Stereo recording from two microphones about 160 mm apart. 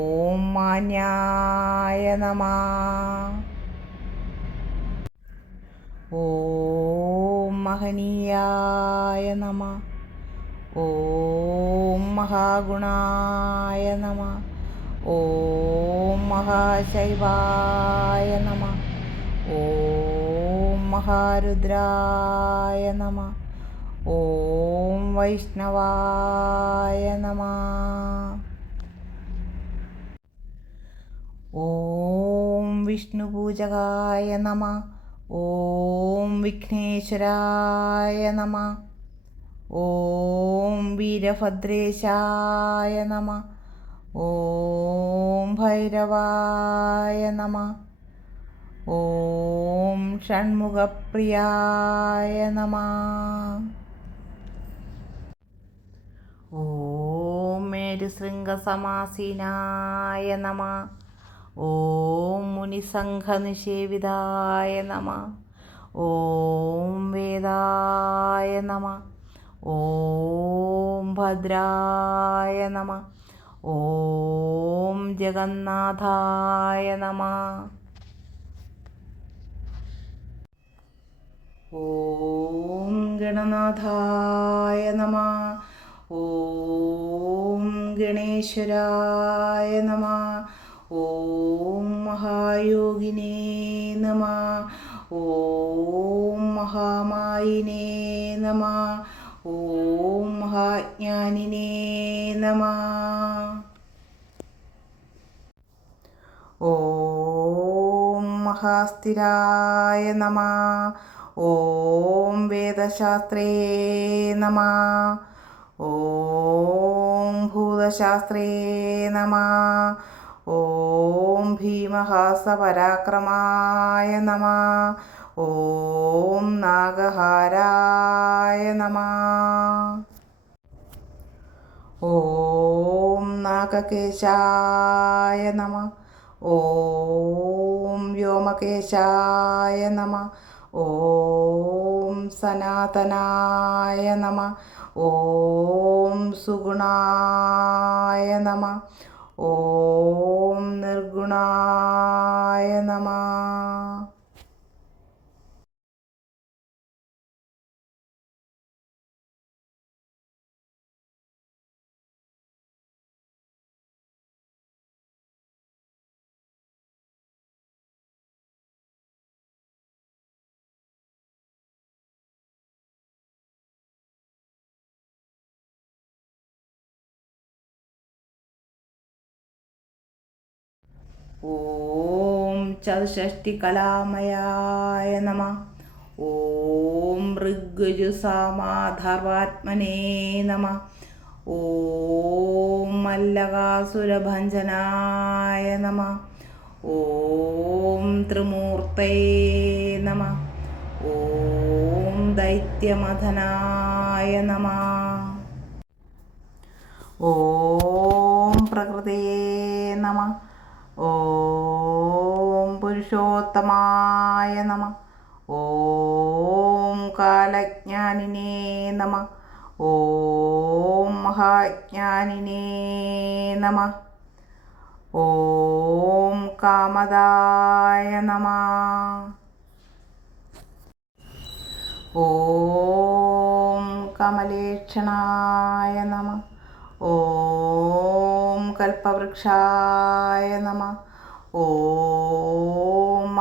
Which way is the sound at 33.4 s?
5° right (ahead or behind).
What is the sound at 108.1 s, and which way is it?
Mantra, centre (ahead or behind).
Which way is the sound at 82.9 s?
5° right (ahead or behind).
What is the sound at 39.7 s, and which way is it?
Mantra, 10° right (ahead or behind).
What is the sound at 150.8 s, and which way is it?
Mantra, 10° right (ahead or behind).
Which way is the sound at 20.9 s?
10° right (ahead or behind).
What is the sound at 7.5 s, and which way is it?
Mantra, 10° right (ahead or behind).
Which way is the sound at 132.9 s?
Centre (ahead or behind).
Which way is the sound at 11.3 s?
10° right (ahead or behind).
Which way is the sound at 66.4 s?
10° right (ahead or behind).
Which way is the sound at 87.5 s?
Centre (ahead or behind).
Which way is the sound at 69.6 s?
10° right (ahead or behind).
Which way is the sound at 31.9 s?
5° right (ahead or behind).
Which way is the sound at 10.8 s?
10° right (ahead or behind).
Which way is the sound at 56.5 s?
10° right (ahead or behind).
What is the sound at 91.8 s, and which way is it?
Mantra, 5° right (ahead or behind).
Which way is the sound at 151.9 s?
85° right.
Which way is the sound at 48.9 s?
10° right (ahead or behind).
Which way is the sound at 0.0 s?
10° right (ahead or behind).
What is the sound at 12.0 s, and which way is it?
Mantra, 10° right (ahead or behind).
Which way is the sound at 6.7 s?
30° right (ahead or behind).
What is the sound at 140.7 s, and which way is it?
Mantra, 5° right (ahead or behind).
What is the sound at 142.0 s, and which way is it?
Mantra, 5° right (ahead or behind).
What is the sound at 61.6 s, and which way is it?
Speech, 10° right (ahead or behind).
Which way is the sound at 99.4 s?
10° right (ahead or behind).